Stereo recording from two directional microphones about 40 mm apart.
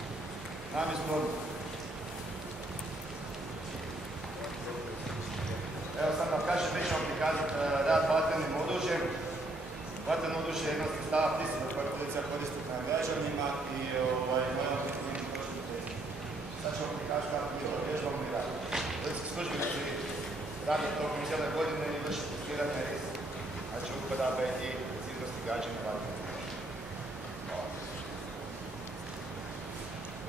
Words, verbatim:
Time is gone. Evo sad vam kažem, mi ćemo prikazati rad vatrenim oružjem. Vatreno oružje je jedna sredstava prisile koja policija koristi na građanima i moramo biti s njim prošli testi. Sad ćemo prikazati kako mi vježbamo i radimo. Policijski službenici rade tokom cijele godine i vrši testiranje rizika. Znači uporabe i sigurnosti gađanja vatrenog oružja.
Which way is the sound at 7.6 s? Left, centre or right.
Centre.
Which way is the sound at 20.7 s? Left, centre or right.
Centre.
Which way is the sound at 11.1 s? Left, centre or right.
Right.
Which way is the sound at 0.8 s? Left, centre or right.
Centre.